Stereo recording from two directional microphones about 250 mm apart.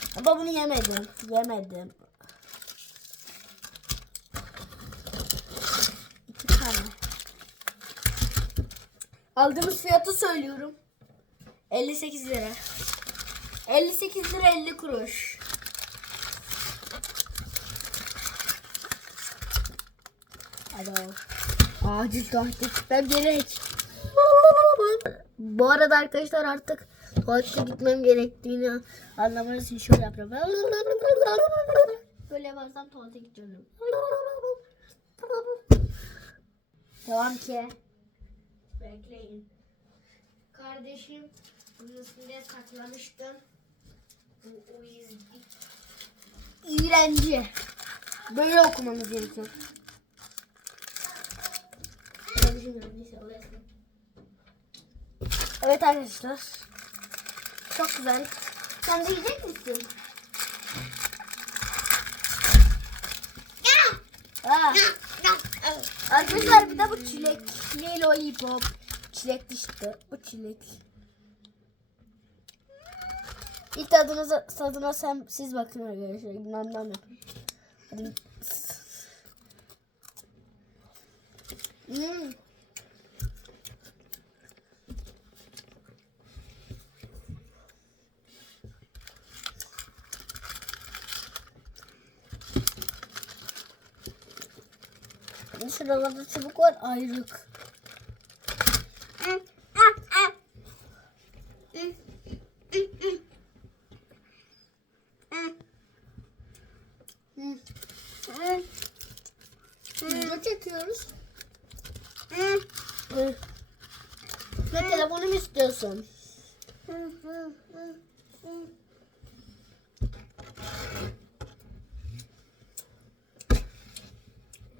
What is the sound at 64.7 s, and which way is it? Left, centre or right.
Speech, left.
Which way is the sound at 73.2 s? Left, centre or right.
Centre.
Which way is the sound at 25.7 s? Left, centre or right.
Centre.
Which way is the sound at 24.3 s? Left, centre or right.
Centre.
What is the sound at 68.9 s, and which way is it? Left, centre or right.
Speech, centre.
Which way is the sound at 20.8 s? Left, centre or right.
Centre.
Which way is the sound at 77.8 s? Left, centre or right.
Centre.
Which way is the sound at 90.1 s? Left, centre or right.
Centre.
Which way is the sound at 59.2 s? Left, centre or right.
Centre.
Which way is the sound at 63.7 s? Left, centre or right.
Left.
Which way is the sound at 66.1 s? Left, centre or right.
Centre.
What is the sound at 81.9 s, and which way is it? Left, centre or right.
Speech, centre.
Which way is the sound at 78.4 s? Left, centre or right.
Centre.